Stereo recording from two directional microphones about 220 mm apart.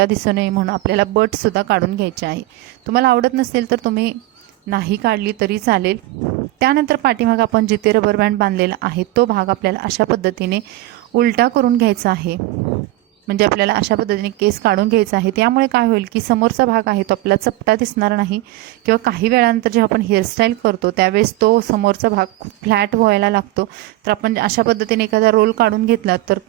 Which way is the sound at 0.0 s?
50° right (ahead or behind).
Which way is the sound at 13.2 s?
45° right (ahead or behind).